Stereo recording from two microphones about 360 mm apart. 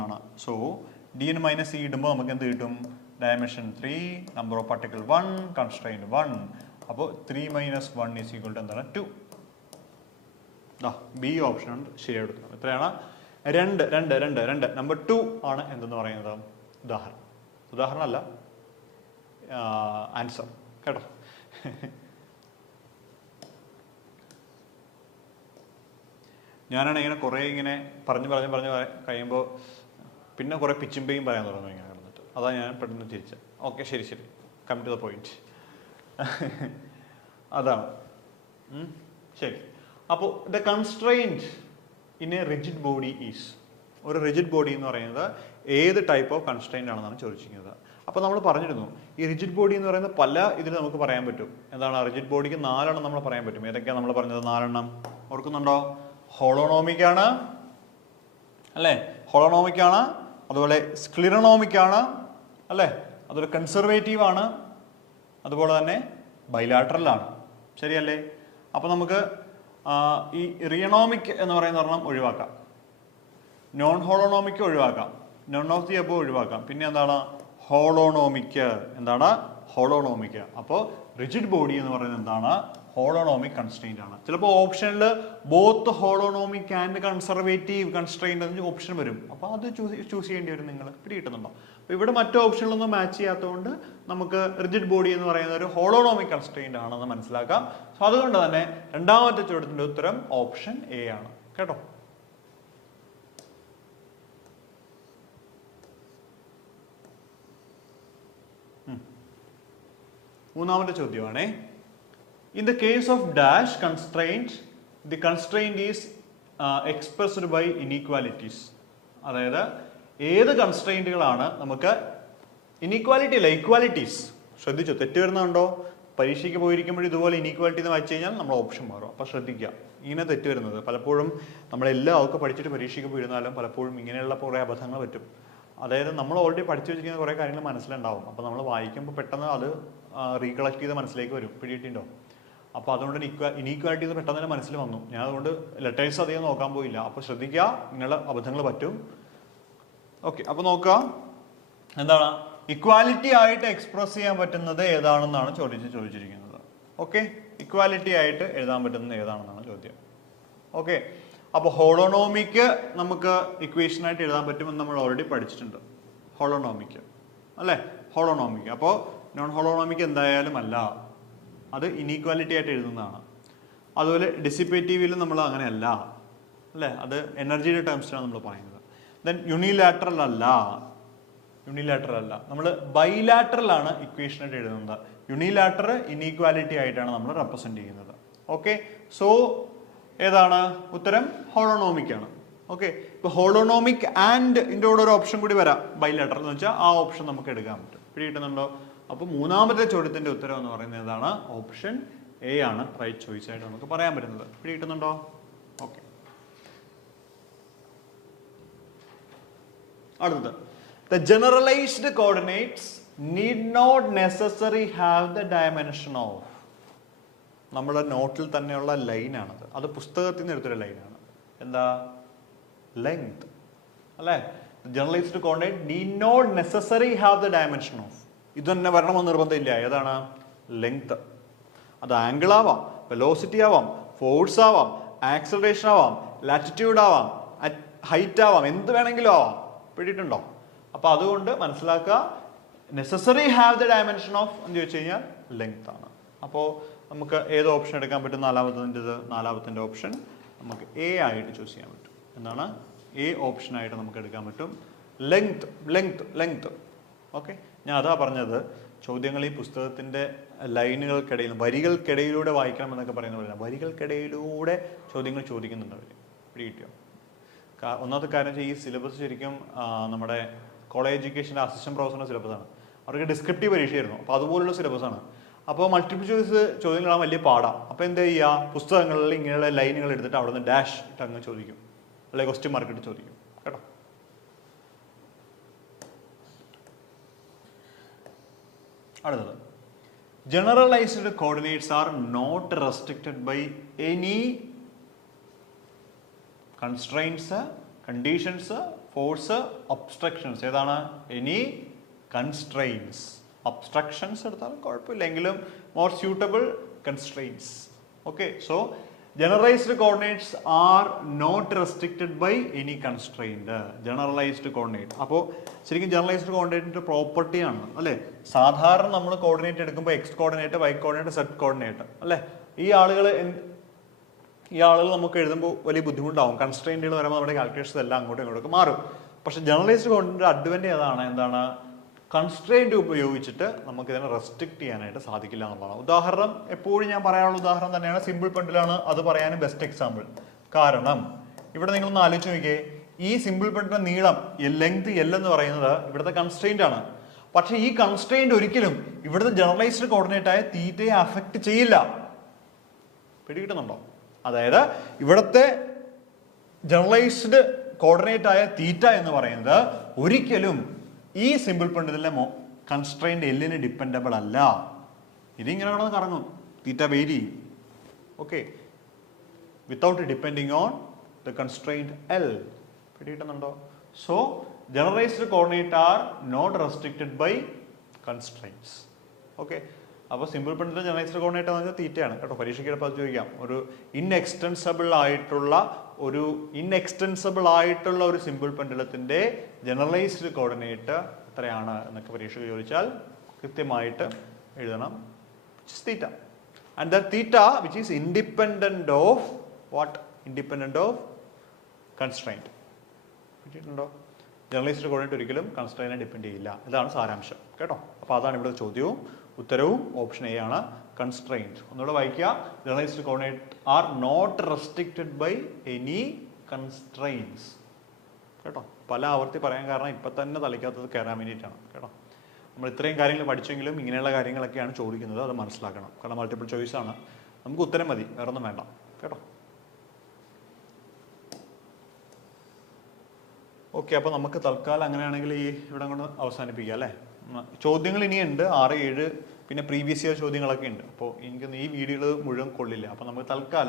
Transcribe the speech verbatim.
So d n minus e ഇടുമ്പോൾ നമുക്ക് എന്ത് കിട്ടും? Dimension three, number of particle one, constraint one. അപ്പോൾ three minus one is equal to എന്താണ്? two. ദാ ബി ഓപ്ഷൻ ശരിയായി എടുക്കണം. എത്രയാണ്? രണ്ട് രണ്ട് രണ്ട് രണ്ട് നമ്പർ ടു ആണ് എന്തെന്ന് പറയുന്നത് ഉദാഹരണം. ഉദാഹരണമല്ല, ആൻസർ കേട്ടോ. ഞാനാണ് ഇങ്ങനെ കുറേ ഇങ്ങനെ പറഞ്ഞ് പറഞ്ഞ് പറഞ്ഞ് കഴിയുമ്പോൾ പിന്നെ കുറേ പിച്ചും പേയും പറയാൻ തുടങ്ങും ഇങ്ങനെ കിടന്നിട്ട്. അതാണ് ഞാൻ പെട്ടെന്ന് തിരിച്ചത്. ഓക്കെ, ശരി ശരി, കം ടു ദ പോയിന്റ്. അതാണ് ശരി. അപ്പോൾ the constraint in A rigid body is, ഒരു റിജിഡ് ബോഡി എന്ന് പറയുന്നത് ഏത് ടൈപ്പ് ഓഫ് കൺസ്ട്രെയിൻ്റ് ആണെന്നാണ് ചോദിച്ചിരിക്കുന്നത്. അപ്പോൾ നമ്മൾ പറഞ്ഞിരുന്നു ഈ റിജിഡ് ബോഡി എന്ന് പറയുന്നത് പല ഇതിൽ നമുക്ക് പറയാൻ പറ്റും. എന്താണ് റിജിഡ് ബോഡിക്ക് നാലെണ്ണം നമ്മൾ പറയാൻ പറ്റും. ഏതൊക്കെയാണ് നമ്മൾ പറഞ്ഞത്? നാലെണ്ണം ഓർക്കുന്നുണ്ടോ? ഹോളോണോമിക് ആണ് അല്ലേ, ഹോളോണോമിക് ആണ്, അതുപോലെ സ്ക്ലിറോണോമിക് ആണ് അല്ലേ, അതുപോലെ കൺസർവേറ്റീവ് ആണ്, അതുപോലെ തന്നെ ബൈലാറ്ററൽ ആണ്. ശരിയല്ലേ? അപ്പോൾ നമുക്ക് ഈ റിയണോമിക് എന്ന് പറയുന്ന ഒരെണ്ണം ഒഴിവാക്കാം, നോൺ ഹോളോണോമിക് ഒഴിവാക്കാം, നോൺ ഓഫ് ദി അബോ ഒഴിവാക്കാം. പിന്നെ എന്താണ്? ഹോളോണോമിക്. എന്താണ്? ഹോളോണോമിക്. അപ്പോൾ റിജിഡ് ബോഡി എന്ന് പറയുന്നത് എന്താണ്? ഹോളോണോമിക് കൺസ്ട്രെയിൻ്റ് ആണ്. ചിലപ്പോൾ ഓപ്ഷനിൽ ബോത്ത് ഹോളോണോമിക് ആൻഡ് കൺസർവേറ്റീവ് കൺസ്ട്രെയിൻ്റ് എന്ന് ഓപ്ഷൻ വരും. അപ്പോൾ അത് ചൂസ് ചൂസ് ചെയ്യേണ്ടി വരും. നിങ്ങൾ പിടികിട്ടുന്നുണ്ടോ? അപ്പോൾ ഇവിടെ മറ്റു ഓപ്ഷനിലൊന്നും മാച്ച് ചെയ്യാത്തതുകൊണ്ട് നമുക്ക് റിജിഡ് ബോഡി എന്ന് പറയുന്ന ഒരു ഹോളോണോമിക് കൺസ്ട്രെയിൻ്റ് ആണെന്ന് മനസ്സിലാക്കാം. സോ അതുകൊണ്ട് തന്നെ രണ്ടാമത്തെ ചോദ്യത്തിൻ്റെ ഉത്തരം ഓപ്ഷൻ എ ആണ് കേട്ടോ. മൂന്നാമത്തെ ചോദ്യമാണേ. In the case of dash constraint, the constraint is uh, expressed by inequalities. അതായത് ഏത് കൺസ്ട്രെയിൻറ്റുകളാണ് നമുക്ക് ഇനീക്വാലിറ്റി അല്ല ഇക്വാലിറ്റീസ്. ശ്രദ്ധിച്ചോ, തെറ്റ് വരുന്നുണ്ടോ? പരീക്ഷയ്ക്ക് പോയിരിക്കുമ്പോൾ ഇതുപോലെ ഇനീക്വാലിറ്റി എന്ന് വായിച്ചു കഴിഞ്ഞാൽ നമ്മൾ ഓപ്ഷൻ മാറും. അപ്പോൾ ശ്രദ്ധിക്കുക, ഇങ്ങനെ തെറ്റ് വരുന്നത് പലപ്പോഴും നമ്മളെല്ലാം ഒക്കെ പഠിച്ചിട്ട് പരീക്ഷയ്ക്ക് പോയിരുന്നാലും പലപ്പോഴും ഇങ്ങനെയുള്ള കുറേ അബദ്ധങ്ങൾ പറ്റും. അതായത് നമ്മൾ ഓൾറെഡി പഠിച്ചു വെച്ചിരിക്കുന്ന കുറേ കാര്യങ്ങൾ മനസ്സിലുണ്ടാവും. അപ്പോൾ നമ്മൾ വായിക്കുമ്പോൾ പെട്ടെന്ന് അത് റീകളക്ട് ചെയ്ത് മനസ്സിലേക്ക് വരും. പിടിയിട്ടുണ്ടോ? അപ്പോൾ അതുകൊണ്ട് ഇക്വാ ഇനീക്വാലിറ്റി എന്ന് പെട്ടെന്ന് തന്നെ മനസ്സിൽ വന്നു. ഞാൻ അതുകൊണ്ട് ലെറ്റേഴ്സ് അധികം നോക്കാൻ പോയില്ല. അപ്പോൾ ശ്രദ്ധിക്കുക, ഇങ്ങനെയുള്ള അബദ്ധങ്ങൾ പറ്റും. ഓക്കെ, അപ്പോൾ നോക്കാം എന്താണ് ഇക്വാലിറ്റി ആയിട്ട് എക്സ്പ്രസ് ചെയ്യാൻ പറ്റുന്നത് ഏതാണെന്നാണ് ചോദിച്ച് ചോദിച്ചിരിക്കുന്നത്. ഓക്കെ, ഇക്വാലിറ്റി ആയിട്ട് എഴുതാൻ പറ്റുന്നത് ഏതാണെന്നാണ് ചോദ്യം. ഓക്കെ, അപ്പോൾ ഹോളോണോമിക്ക് നമുക്ക് ഇക്വേഷനായിട്ട് എഴുതാൻ പറ്റുമെന്ന് നമ്മൾ ഓൾറെഡി പഠിച്ചിട്ടുണ്ട്. ഹോളോണോമിക്ക് അല്ലേ, ഹോളോണോമിക്ക്. അപ്പോൾ നോൺ ഹോളോണോമിക്ക് എന്തായാലും അല്ല, അത് ഇനീക്വാലിറ്റി ആയിട്ട് എഴുതുന്നതാണ്. അതുപോലെ ഡിസിപ്പേറ്റീവിലും നമ്മൾ അങ്ങനെയല്ല അല്ലേ, അത് എനർജിയുടെ ടേംസിലാണ് നമ്മൾ പറയുന്നത്. ദെൻ യൂണിലാറ്ററൽ അല്ല, യൂണിലാറ്ററൽ അല്ല, നമ്മൾ ബൈലാറ്ററൽ ആണ് ഇക്വേഷനായിട്ട് എഴുതുന്നത്. യൂണിലാറ്ററൽ ഇനീക്വാലിറ്റി ആയിട്ടാണ് നമ്മൾ റെപ്രസെന്റ് ചെയ്യുന്നത്. ഓക്കെ, സോ ഏതാണ് ഉത്തരം? ഹോളോണോമിക് ആണ്. ഓക്കെ, ഇപ്പോൾ ഹോളോണോമിക് ആൻഡ് ഇതിൻ്റെ കൂടെ ഒരു ഓപ്ഷൻ കൂടി വരാം, ബൈലാറ്ററൽ എന്ന് വെച്ചാൽ ആ ഓപ്ഷൻ നമുക്ക് എടുക്കാൻ പറ്റും. പിടികിട്ടുന്നുണ്ടോ? അപ്പോൾ മൂന്നാമത്തെ ചോദ്യത്തിന്റെ ഉത്തരം എന്ന് പറയുന്നത് ഏതാണ്? ഓപ്ഷൻ എ ആണ് റൈറ്റ് ചോയ്സ് ആയിട്ട് നമുക്ക് പറയാൻ പറ്റുന്നത്. പിടികിട്ടുന്നുണ്ടോ? ഓക്കെ, അടുത്തത് the generalised coordinates need not necessary have the dimension of. നമ്മുടെ നോട്ടിൽ തന്നെയുള്ള ലൈനാണത്. അത് പുസ്തകത്തിൽ നിന്ന് എടുത്തൊരു ലൈനാണ്. എന്താ? ലെങ്ത് അല്ലേ? Generalised coordinate need not necessarily have the dimension of. ഇത് തന്നെ വരണമെന്ന് നിർബന്ധമില്ല. ഏതാണ്? ലെങ്ത്. അത് ആംഗിൾ ആവാം, വെലോസിറ്റി ആവാം, ഫോഴ്സ് ആവാം, ആക്സലറേഷൻ ആവാം, ലാറ്റിറ്റ്യൂഡ് ആവാം, ഹൈറ്റ് ആവാം, എന്ത് വേണമെങ്കിലും ആവാം. പിടിയിട്ടുണ്ടോ? അപ്പോൾ അതുകൊണ്ട് മനസ്സിലാക്കുക, necessary have the dimension of എന്ന് ചോദിച്ചു കഴിഞ്ഞാൽ ലെങ്ത് ആണ്. അപ്പോൾ നമുക്ക് ഏത് ഓപ്ഷൻ എടുക്കാൻ പറ്റും? നാലാമത്തിൻ്റെത് നാലാമത്തിൻ്റെ ഓപ്ഷൻ നമുക്ക് എ ആയിട്ട് ചൂസ് ചെയ്യാൻ പറ്റും. എന്താണ്? എ ഓപ്ഷനായിട്ട് നമുക്ക് എടുക്കാൻ പറ്റും. Length length length okay. ഞാൻ അതാ പറഞ്ഞത്, ചോദ്യങ്ങൾ ഈ പുസ്തകത്തിൻ്റെ ലൈനുകൾക്കിടയിൽ വരികൾക്കിടയിലൂടെ വായിക്കണം എന്നൊക്കെ പറയുന്ന പോലെ വരികൾക്കിടയിലൂടെ ചോദ്യങ്ങൾ ചോദിക്കുന്നുണ്ട് അവർ. പിടികിട്ടിയോ? ഒന്നാമത്തെ കാര്യം വെച്ചാൽ ഈ സിലബസ് ശരിക്കും നമ്മുടെ കോളേജ് എഡ്യൂക്കേഷൻ്റെ അസിസ്റ്റന്റ് പ്രൊഫസറിൻ്റെ സിലബസാണ്. അവർക്ക് ഡിസ്ക്രിപ്റ്റീവ് പരീക്ഷയായിരുന്നു. അപ്പോൾ അതുപോലുള്ള സിലബസാണ്. അപ്പോൾ മൾട്ടിപ്പിൾ ചോയ്സ് ചോദ്യങ്ങളാണ് വലിയ പാടാണ്. അപ്പോൾ എന്താ ചെയ്യുക? പുസ്തകങ്ങളിൽ ഇങ്ങനെയുള്ള ലൈനുകൾ എടുത്തിട്ട് അവിടെ നിന്ന് ഡാഷ് ഇട്ട് അങ്ങ് ചോദിക്കും, അല്ലെങ്കിൽ ക്വസ്റ്റ്യൻ മാർക്ക് ഇട്ട് ചോദിക്കും കേട്ടോ. അടുത്തത്, generalised coordinates are not restricted by any constraints, conditions, force, obstructions. ഏതാണ്? Any constraints. ഒബ്സ്ട്രക്ഷൻസ് എടുത്താലും കുഴപ്പമില്ല, എങ്കിലും more suitable constraints. Okay, so generalised coordinates are not restricted by any constrained. Generalised coordinate അപ്പോൾ ശരിക്കും ജനറലൈസ്ഡ് കോർഡിനേറ്റിൻ്റെ പ്രോപ്പർട്ടിയാണ് അല്ലേ? സാധാരണ നമ്മൾ കോർഡിനേറ്റ് എടുക്കുമ്പോൾ X coordinate, Y coordinate, set coordinate അല്ലേ? ഈ ആളുകൾ ഈ ആളുകൾ നമുക്ക് എഴുതുമ്പോൾ വലിയ ബുദ്ധിമുട്ടാവും. കൺസ്ട്രെയിൻറ്റുകൾ വരുമ്പോൾ നമ്മുടെ കാൽക്കുലേഷൻസ് എല്ലാം അങ്ങോട്ടും ഇങ്ങോട്ടൊക്കെ മാറും. പക്ഷേ ജനറലൈസ്ഡ് കോർഡിനേറ്റ് അഡ്വാൻറ്റേജ് അതാണ്. എന്താണ്? കൺസ്ട്രെയിൻറ്റ് ഉപയോഗിച്ചിട്ട് നമുക്കിതിനെ റെസ്ട്രിക്റ്റ് ചെയ്യാനായിട്ട് സാധിക്കില്ല എന്നുള്ളതാണ്. ഉദാഹരണം എപ്പോഴും ഞാൻ പറയാനുള്ള ഉദാഹരണം തന്നെയാണ് സിമ്പിൾ പെൻഡിലാണ്. അത് പറയാനും ബെസ്റ്റ് എക്സാമ്പിൾ. കാരണം ഇവിടെ നിങ്ങളൊന്ന് ആലോചിച്ച് നോക്കിയേ, ഈ സിമ്പിൾ പെൻഡിലെ നീളം ലെങ്ത് എൽ എന്ന് പറയുന്നത് ഇവിടുത്തെ കൺസ്ട്രെയിൻ്റ് ആണ്. പക്ഷേ ഈ കൺസ്ട്രെയിൻറ്റ് ഒരിക്കലും ഇവിടുത്തെ ജനറലൈസ്ഡ് കോർഡിനേറ്റായ തീറ്റയെ അഫക്റ്റ് ചെയ്യില്ല. പിടികിട്ടുന്നുണ്ടോ? അതായത് ഇവിടുത്തെ ജനറലൈസ്ഡ് കോർഡിനേറ്റായ തീറ്റ എന്ന് പറയുന്നത് ഒരിക്കലും ഈ സിമ്പിൾ പെൻഡിലെ കൺസ്ട്രെയിൻറ്റ് എല്ലിന് ഡിപ്പെൻഡബിൾ അല്ല. ഇതിങ്ങനെ കിടന്ന് കറങ്ങും, തീറ്റ വേരി ചെയ്യും. Okay, without depending on the constraint L. പിടികിട്ടുന്നുണ്ടോ? So generalised coordinate are not restricted by കൺസ്ട്രെയിൻറ്റ്സ്. Okay, അപ്പോൾ സിമ്പിൾ പെൻഡിലെ ജനറലൈസ്ഡ് കോർഡിനേറ്റ് എന്ന് പറഞ്ഞാൽ തീറ്റയാണ് കേട്ടോ. പരീക്ഷയ്ക്ക് എടുപ്പോൾ ചോദിക്കാം, ഒരു ഇൻഎക്സ്റ്റൻസിബിൾ ആയിട്ടുള്ള ഒരു ഇൻഎക്സ്റ്റൻസിബിൾ ആയിട്ടുള്ള ഒരു സിമ്പിൾ പെൻഡുലത്തിൻ്റെ ജനറലൈസ്ഡ് കോർഡിനേറ്റ് എത്രയാണ് എന്നൊക്കെ പരീക്ഷയ്ക്ക് ചോദിച്ചാൽ കൃത്യമായിട്ട് എഴുതണം. Theta and the theta which is independent of what? Independent of constraint. കിട്ടിയിട്ടുണ്ടോ? ജനറലൈസ്ഡ് കോർഡിനേറ്റ് ഒരിക്കലും കൺസ്ട്രെയിനെ ഡിപ്പെൻഡ് ചെയ്യില്ല. ഇതാണ് സാരാംശം കേട്ടോ. അപ്പോൾ അതാണ് ഇവിടെ ചോദ്യവും ഉത്തരവും ഓപ്ഷൻ എ ആണ്, കൺസ്ട്രെയിൻറ്റ്. ഒന്നുകൂടെ വായിക്കുക, generalised coordinate are not restricted by any constraints കേട്ടോ. പല ആവർത്തി പറയാൻ കാരണം ഇപ്പം തന്നെ തലയ്ക്കകത്തത് കയറാൻ വേണ്ടിയിട്ടാണ് കേട്ടോ. നമ്മൾ ഇത്രയും കാര്യങ്ങൾ പഠിച്ചെങ്കിലും ഇങ്ങനെയുള്ള കാര്യങ്ങളൊക്കെയാണ് ചോദിക്കുന്നത്, അത് മനസ്സിലാക്കണം. കാരണം മൾട്ടിപ്പിൾ ചോയ്സ് ആണ്, നമുക്ക് ഉത്തരം മതി, വേറെ ഒന്നും വേണ്ട കേട്ടോ. ഓക്കെ, അപ്പോൾ നമുക്ക് തൽക്കാലം അങ്ങനെയാണെങ്കിൽ ഈ ഇവിടെ കൊണ്ട് അവസാനിപ്പിക്കുക അല്ലേ. ചോദ്യങ്ങൾ ഇനിയുണ്ട്, ആറ് ഏഴ് പിന്നെ പ്രീവിയസ് ഇയർ ചോദ്യങ്ങളൊക്കെ ഉണ്ട്. അപ്പോൾ എനിക്കൊന്ന് ഈ വീഡിയോകൾ മുഴുവൻ കൊള്ളില്ല. അപ്പോൾ നമുക്ക് തൽക്കാലം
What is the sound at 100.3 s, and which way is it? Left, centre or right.
Speech, left.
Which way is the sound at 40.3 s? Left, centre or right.
Centre.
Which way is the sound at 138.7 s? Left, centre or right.
Centre.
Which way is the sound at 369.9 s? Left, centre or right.
Centre.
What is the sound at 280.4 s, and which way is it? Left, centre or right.
A man's voice, centre.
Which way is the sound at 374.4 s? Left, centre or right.
Centre.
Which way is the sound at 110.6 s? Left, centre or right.
Centre.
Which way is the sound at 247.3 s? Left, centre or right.
Centre.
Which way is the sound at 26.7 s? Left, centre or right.
Centre.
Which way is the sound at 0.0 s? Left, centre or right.
Centre.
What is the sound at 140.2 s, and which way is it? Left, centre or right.
A man's voice, centre.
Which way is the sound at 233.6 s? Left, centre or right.
Centre.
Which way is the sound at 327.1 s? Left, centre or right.
Centre.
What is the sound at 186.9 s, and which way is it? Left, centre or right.
Speech, centre.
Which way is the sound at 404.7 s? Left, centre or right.
Centre.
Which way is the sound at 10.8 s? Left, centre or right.
Centre.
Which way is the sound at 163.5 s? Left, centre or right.
Centre.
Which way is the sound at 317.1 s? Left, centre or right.
Left.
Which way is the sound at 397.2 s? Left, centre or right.
Centre.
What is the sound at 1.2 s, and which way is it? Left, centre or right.
Speech, centre.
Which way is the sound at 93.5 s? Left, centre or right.
Centre.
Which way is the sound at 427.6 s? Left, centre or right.
Left.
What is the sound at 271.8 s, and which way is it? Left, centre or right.
A man's voice, centre.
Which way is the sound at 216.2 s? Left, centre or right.
Centre.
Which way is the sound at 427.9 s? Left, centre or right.
Centre.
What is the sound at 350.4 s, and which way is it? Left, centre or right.
A man's voice, centre.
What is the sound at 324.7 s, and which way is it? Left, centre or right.
A man's voice, centre.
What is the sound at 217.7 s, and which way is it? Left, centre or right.
A man's voice, centre.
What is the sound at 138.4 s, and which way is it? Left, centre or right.
A man's voice, centre.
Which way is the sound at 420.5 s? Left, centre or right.
Centre.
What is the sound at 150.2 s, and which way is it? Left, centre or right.
A man's voice, centre.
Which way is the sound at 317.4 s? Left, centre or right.
Centre.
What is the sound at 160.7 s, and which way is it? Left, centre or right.
A man's voice, centre.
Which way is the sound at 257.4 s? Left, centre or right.
Centre.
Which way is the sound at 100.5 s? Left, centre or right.
Centre.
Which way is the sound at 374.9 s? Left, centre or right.
Centre.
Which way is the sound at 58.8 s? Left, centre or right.
Centre.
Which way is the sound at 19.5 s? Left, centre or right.
Centre.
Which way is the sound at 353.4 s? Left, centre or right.
Centre.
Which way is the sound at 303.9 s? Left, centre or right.
Centre.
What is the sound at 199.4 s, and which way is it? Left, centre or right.
Speech, centre.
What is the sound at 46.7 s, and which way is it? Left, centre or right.
A man's voice, centre.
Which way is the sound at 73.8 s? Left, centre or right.
Centre.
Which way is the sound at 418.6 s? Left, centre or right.
Centre.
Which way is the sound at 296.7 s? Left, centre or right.
Centre.